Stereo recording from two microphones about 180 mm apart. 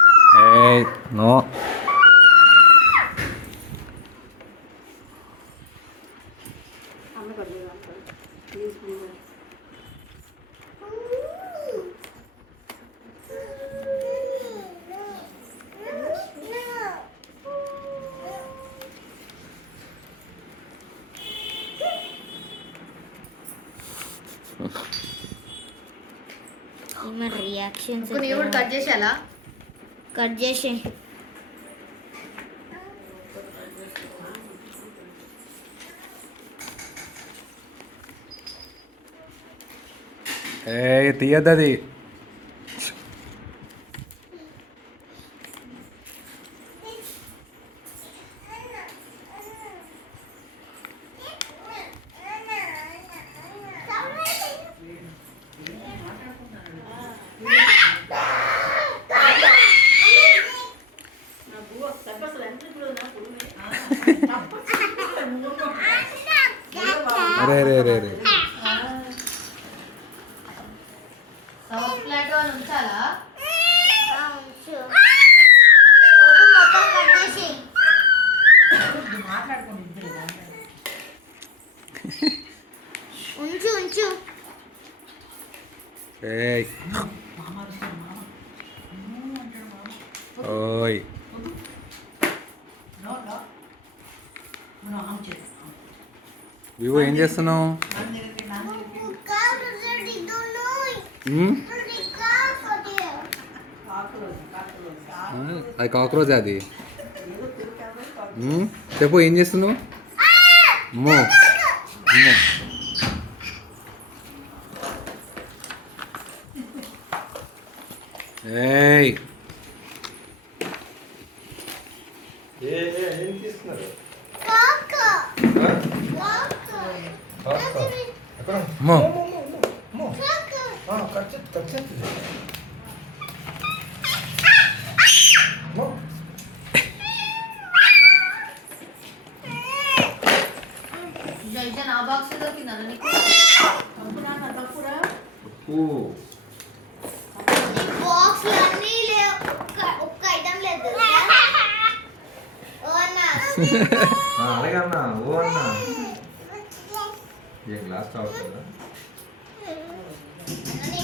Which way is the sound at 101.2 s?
35° right (ahead or behind).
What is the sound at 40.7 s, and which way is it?
Speech, 10° right (ahead or behind).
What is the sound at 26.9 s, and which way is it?
Speech, 20° right (ahead or behind).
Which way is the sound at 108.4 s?
30° right (ahead or behind).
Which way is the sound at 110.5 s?
35° right (ahead or behind).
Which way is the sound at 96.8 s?
10° right (ahead or behind).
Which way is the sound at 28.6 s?
20° right (ahead or behind).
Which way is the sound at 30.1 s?
35° right (ahead or behind).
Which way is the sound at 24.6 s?
25° right (ahead or behind).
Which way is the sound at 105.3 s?
35° right (ahead or behind).